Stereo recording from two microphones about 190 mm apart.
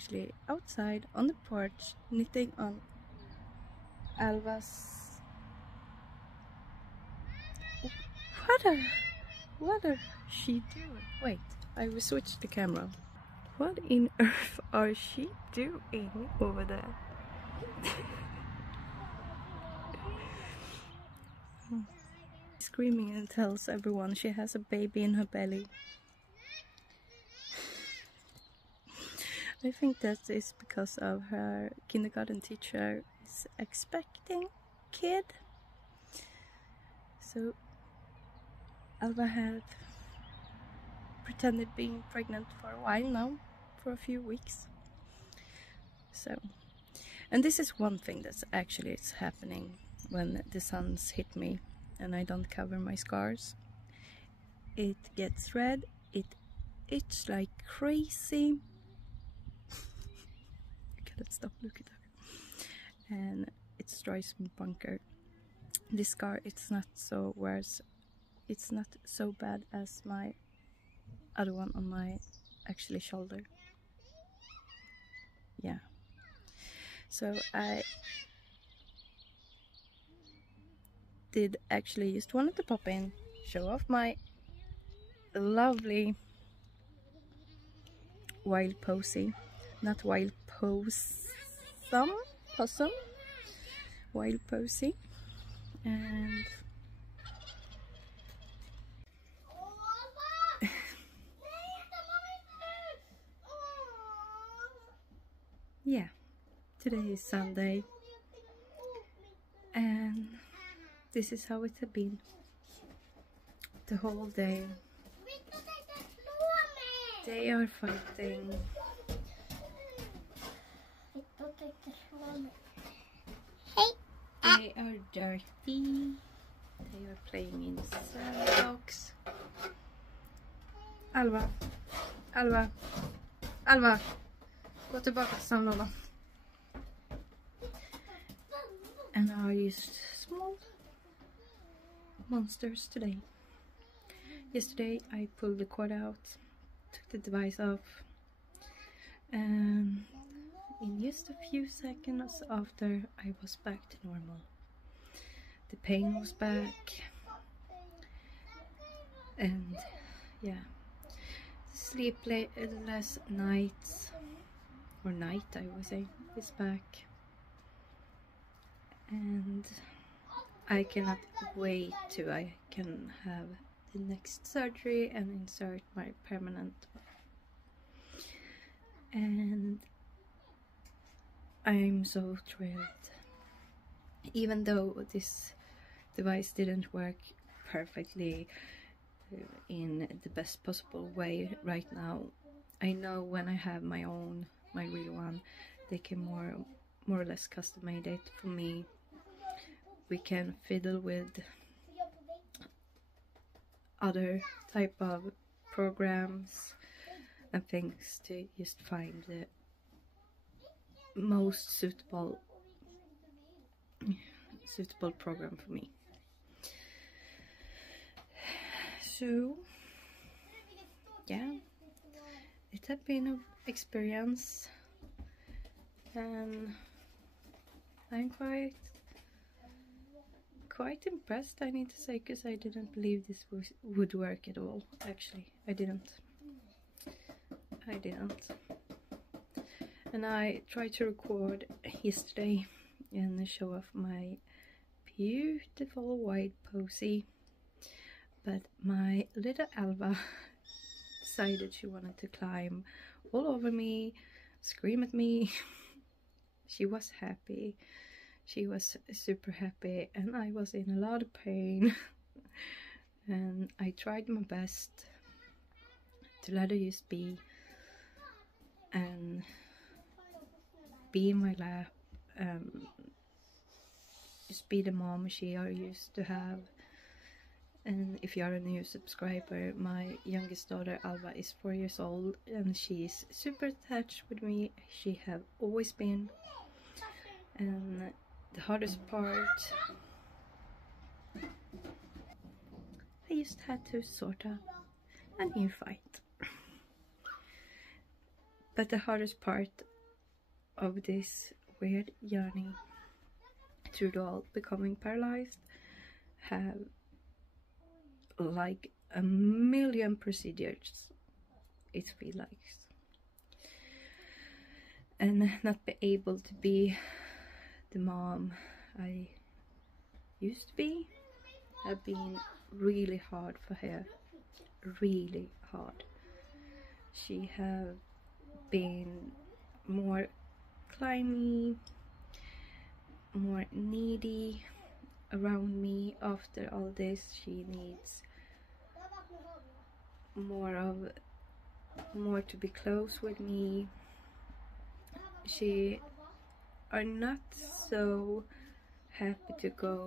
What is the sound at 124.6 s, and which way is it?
A woman's voice, 30° left (ahead or behind).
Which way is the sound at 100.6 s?
10° right (ahead or behind).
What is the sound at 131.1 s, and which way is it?
A woman's voice, 15° right (ahead or behind).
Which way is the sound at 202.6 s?
5° right (ahead or behind).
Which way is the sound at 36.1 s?
10° right (ahead or behind).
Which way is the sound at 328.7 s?
5° right (ahead or behind).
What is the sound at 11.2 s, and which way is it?
A woman's voice, 20° right (ahead or behind).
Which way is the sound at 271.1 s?
5° right (ahead or behind).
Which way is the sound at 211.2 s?
5° right (ahead or behind).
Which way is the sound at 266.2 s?
5° right (ahead or behind).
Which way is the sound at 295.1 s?
5° right (ahead or behind).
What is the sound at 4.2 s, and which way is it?
A woman's voice, 15° right (ahead or behind).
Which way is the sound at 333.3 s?
5° right (ahead or behind).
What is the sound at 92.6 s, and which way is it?
A woman's voice, 20° right (ahead or behind).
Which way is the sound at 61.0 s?
5° right (ahead or behind).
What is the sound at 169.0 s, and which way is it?
Speech, 5° right (ahead or behind).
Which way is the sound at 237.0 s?
5° right (ahead or behind).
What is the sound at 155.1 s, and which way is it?
Speech, 5° right (ahead or behind).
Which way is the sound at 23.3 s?
10° right (ahead or behind).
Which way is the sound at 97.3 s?
25° right (ahead or behind).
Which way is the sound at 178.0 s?
10° right (ahead or behind).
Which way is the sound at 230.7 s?
5° right (ahead or behind).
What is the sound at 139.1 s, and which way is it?
Speech, 10° right (ahead or behind).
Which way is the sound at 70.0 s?
15° right (ahead or behind).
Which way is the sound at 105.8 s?
10° right (ahead or behind).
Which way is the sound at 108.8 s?
15° right (ahead or behind).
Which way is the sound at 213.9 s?
10° right (ahead or behind).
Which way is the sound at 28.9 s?
5° right (ahead or behind).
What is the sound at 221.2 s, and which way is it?
A child's voice, 5° right (ahead or behind).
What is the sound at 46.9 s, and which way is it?
Speech, 10° right (ahead or behind).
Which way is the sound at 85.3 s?
Centre (ahead or behind).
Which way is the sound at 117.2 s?
10° right (ahead or behind).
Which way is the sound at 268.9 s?
5° right (ahead or behind).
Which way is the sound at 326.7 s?
10° right (ahead or behind).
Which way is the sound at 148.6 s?
5° right (ahead or behind).